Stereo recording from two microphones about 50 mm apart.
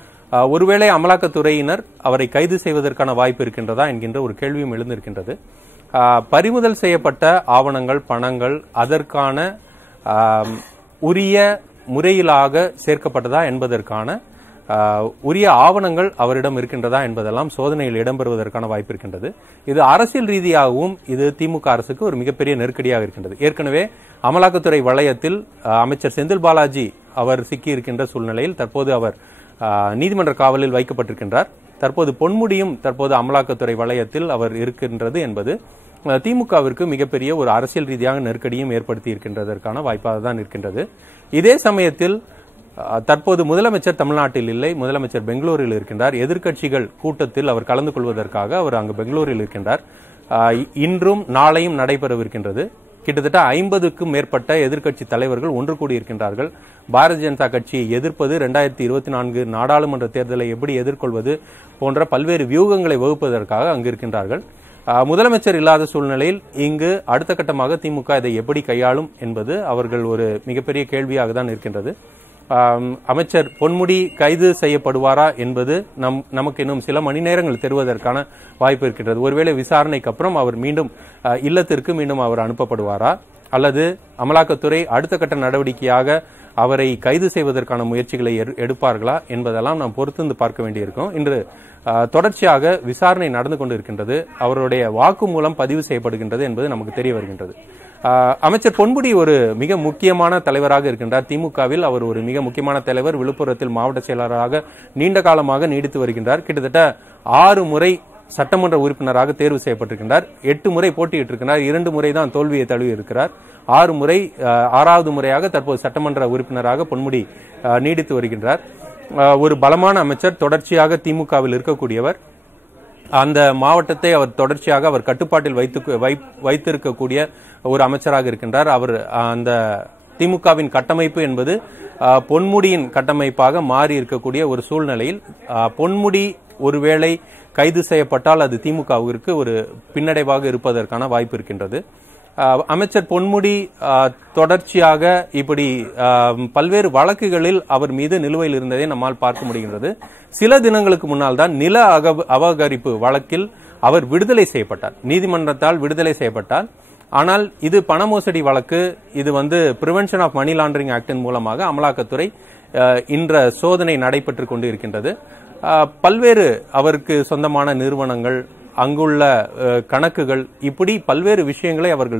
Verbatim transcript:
ஒருவேளை அமலாக்கத்துறையினர் அவரை கைது செய்வதற்கான வாய்ப்பு இருக்கின்றதா என்கின்ற ஒரு கேள்வியும் எழுந்திருக்கின்றது. பறிமுதல் செய்யப்பட்ட ஆவணங்கள், பணங்கள் அதற்கான உரிய முறையிலாக சேர்க்கப்பட்டதா என்பதற்கான உரிய ஆவணங்கள் அவரிடம் இருக்கின்றதா என்பதெல்லாம் சோதனையில் இடம்பெறுவதற்கான வாய்ப்பு இருக்கின்றது. இது அரசியல் ரீதியாகவும் இது திமுக அரசுக்கு ஒரு மிகப்பெரிய நெருக்கடியாக இருக்கின்றது. ஏற்கனவே அமலாக்கத்துறை வளையத்தில் அமைச்சர் செந்தில் பாலாஜி அவர் சிக்கி இருக்கின்ற சூழ்நிலையில் தற்போது அவர் நீதிமன்ற காவலில் வைக்கப்பட்டிருக்கின்றார். தற்போது பொன்முடியும் தற்போது அமலாக்கத்துறை வளையத்தில் அவர் இருக்கின்றது என்பது திமுகவிற்கு மிகப்பெரிய ஒரு அரசியல் ரீதியாக நெருக்கடியும் ஏற்படுத்தி இருக்கின்றதற்கான வாய்ப்பாக தான் இருக்கின்றது. இதே சமயத்தில் தற்போது முதலமைச்சர் தமிழ்நாட்டில் இல்லை, முதலமைச்சர் பெங்களூரில் இருக்கின்றார். எதிர்க்கட்சிகள் கூட்டத்தில் அவர் கலந்து கொள்வதற்காக அவர் அங்கு பெங்களூரில் இருக்கின்றார். இன்றும் நாளையும் நடைபெறவிருக்கின்றது. கிட்டத்தட்ட ஐம்பதுக்கும் மேற்பட்ட எதிர்க்கட்சி தலைவர்கள் ஒன்று கூடியிருக்கின்றார்கள். பாரதிய ஜனதா கட்சியை எதிர்ப்பது, இரண்டாயிரத்தி இருபத்தி நான்கு நாடாளுமன்ற தேர்தலை எப்படி எதிர்கொள்வது போன்ற பல்வேறு வியூகங்களை வகுப்பதற்காக அங்கு இருக்கின்றார்கள். முதலமைச்சர் இல்லாத சூழ்நிலையில் இங்கு அடுத்த கட்டமாக திமுக இதை எப்படி கையாளும் என்பது அவர்கள் ஒரு மிகப்பெரிய கேள்வியாக தான் இருக்கின்றது. அமைச்சர் பொன்முடி கைது செய்யப்படுவாரா என்பது நம் நமக்கு இன்னும் சில மணி நேரங்கள் தெரிவதற்கான வாய்ப்பு இருக்கின்றது. ஒருவேளை விசாரணைக்கு அப்புறம் அவர் மீண்டும் இல்லத்திற்கு மீண்டும் அவர் அனுப்பப்படுவாரா, அல்லது அமலாக்கத்துறை அடுத்த கட்ட நடவடிக்கையாக அவரை கைது செய்வதற்கான முயற்சிகளை எடுப்பார்களா என்பதெல்லாம் நாம் பொறுத்திருந்து பார்க்க வேண்டியிருக்கும். இன்று தொடர்ச்சியாக விசாரணை நடந்து கொண்டிருக்கின்றது. அவருடைய வாக்குமூலம் பதிவு செய்யப்படுகின்றது என்பது நமக்கு தெரிய வருகின்றது. அமைச்சர் பொன்முடி ஒரு மிக முக்கியமான தலைவராக இருக்கின்றார். திமுகவில் அவர் ஒரு மிக முக்கியமான தலைவர். விழுப்புரத்தில் மாவட்ட செயலாளராக நீண்ட காலமாக நீடித்து வருகின்றார். கிட்டத்தட்ட ஆறு முறை சட்டமன்ற உறுப்பினராக தேர்வு செய்யப்பட்டிருக்கின்றார். எட்டு முறை போட்டியிட்டிருக்கிறார். இரண்டு முறை தான் தோல்வியை தழுவி இருக்கிறார். ஆறு முறை ஆறாவது முறையாக தற்போது சட்டமன்ற உறுப்பினராக பொன்முடி நீடித்து வருகின்றார். ஒரு பலமான அமைச்சர், தொடர்ச்சியாக திமுகவில் இருக்கக்கூடியவர். அந்த மாவட்டத்தை அவர் தொடர்ச்சியாக அவர் கட்டுப்பாட்டில் வைத்து வைத்திருக்கக்கூடிய ஒரு அமைச்சராக இருக்கின்றார். அவர் அந்த திமுகவின் கட்டமைப்பு என்பது பொன்முடியின் கட்டமைப்பாக மாறி இருக்கக்கூடிய ஒரு சூழ்நிலையில் பொன்முடி ஒருவேளை கைது செய்யப்பட்டால் அது திமுகவிற்கு ஒரு பின்னடைவாக இருப்பதற்கான வாய்ப்பு இருக்கின்றது. அமைச்சர் பொன்முடி தொடர்ச்சியாக இப்படி பல்வேறு வழக்குகளில் அவர் மீது நிலுவையில் இருந்ததை நம்மால் பார்க்க முடிகின்றது. சில தினங்களுக்கு முன்னால் தான் நில அபகரிப்பு வழக்கில் அவர் விடுதலை செய்யப்பட்டார், நீதிமன்றத்தால் விடுதலை செய்யப்பட்டார். ஆனால் இது பண மோசடி வழக்கு. இது வந்து prevention of money laundering actin மூலமாக அமலாக்கத்துறை இன்ற சோதனை நடைபெற்றுக் கொண்டு இருக்கின்றது. பல்வேறு அவருக்கு சொந்தமான நிறுவனங்கள், அங்குள்ள கணக்குகள், இப்படி பல்வேறு விஷயங்களை அவர்கள்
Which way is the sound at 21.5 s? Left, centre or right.
Right.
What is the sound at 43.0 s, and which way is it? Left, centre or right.
A man's voice, right.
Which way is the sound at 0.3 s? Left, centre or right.
Right.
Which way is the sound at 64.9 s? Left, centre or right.
Right.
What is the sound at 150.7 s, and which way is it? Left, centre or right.
A man's voice, right.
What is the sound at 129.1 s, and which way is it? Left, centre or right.
A man's voice, right.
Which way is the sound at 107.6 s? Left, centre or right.
Right.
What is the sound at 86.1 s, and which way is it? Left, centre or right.
Speech, right.